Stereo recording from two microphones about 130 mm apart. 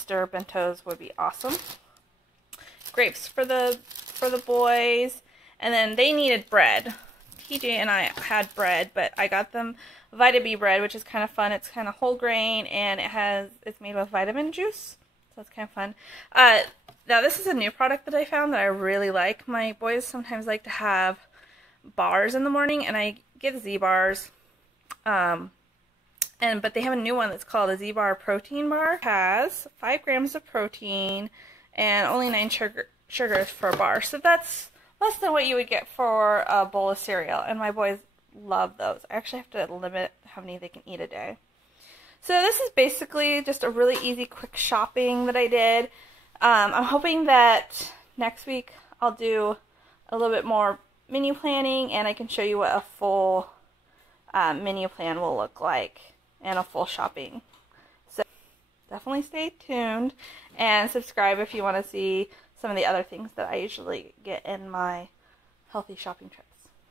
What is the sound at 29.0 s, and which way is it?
Speech, 20° right (ahead or behind).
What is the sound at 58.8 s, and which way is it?
Speech, 15° right (ahead or behind).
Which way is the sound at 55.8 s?
15° right (ahead or behind).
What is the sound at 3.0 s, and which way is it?
Speech, centre (ahead or behind).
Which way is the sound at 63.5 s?
10° right (ahead or behind).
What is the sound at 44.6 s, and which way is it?
Speech, 10° right (ahead or behind).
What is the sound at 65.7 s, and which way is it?
Speech, 20° right (ahead or behind).